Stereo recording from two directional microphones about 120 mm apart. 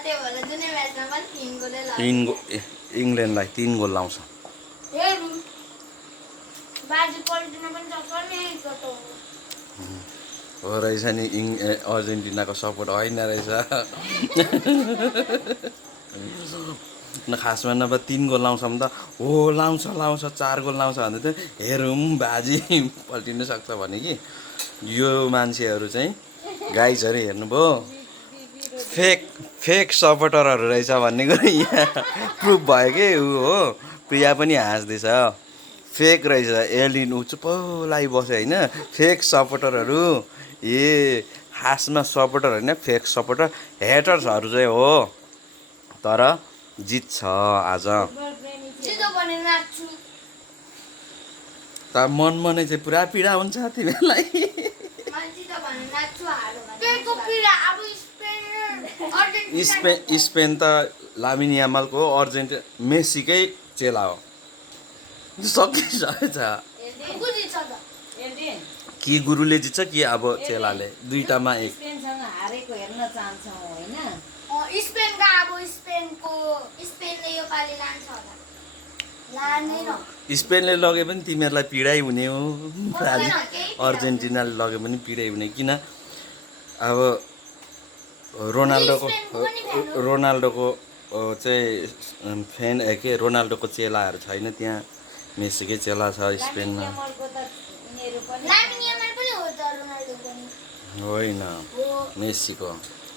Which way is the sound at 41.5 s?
20° left (ahead or behind).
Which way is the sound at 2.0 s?
Centre (ahead or behind).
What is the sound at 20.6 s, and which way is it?
A man's voice, 40° left (ahead or behind).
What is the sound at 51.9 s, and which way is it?
A man's voice, 40° left (ahead or behind).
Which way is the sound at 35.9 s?
30° left (ahead or behind).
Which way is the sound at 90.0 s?
50° left (ahead or behind).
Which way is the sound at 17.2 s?
45° left (ahead or behind).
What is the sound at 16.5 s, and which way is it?
Insect, 35° left (ahead or behind).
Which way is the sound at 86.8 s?
40° left (ahead or behind).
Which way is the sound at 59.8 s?
40° left (ahead or behind).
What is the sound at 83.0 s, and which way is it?
A man's voice, 40° left (ahead or behind).